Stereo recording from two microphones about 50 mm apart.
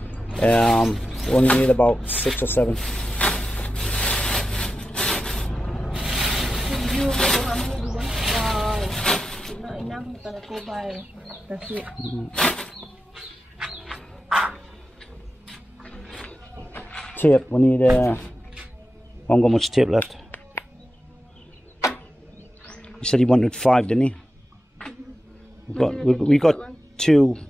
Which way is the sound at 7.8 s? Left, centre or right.
Centre.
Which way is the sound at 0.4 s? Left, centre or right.
Centre.